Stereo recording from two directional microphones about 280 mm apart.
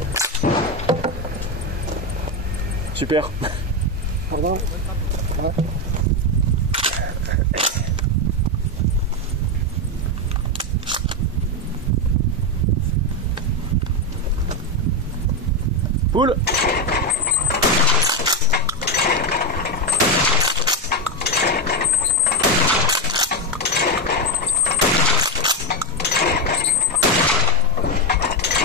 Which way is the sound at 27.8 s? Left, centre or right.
Left.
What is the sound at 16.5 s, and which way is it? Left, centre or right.
Mechanisms, left.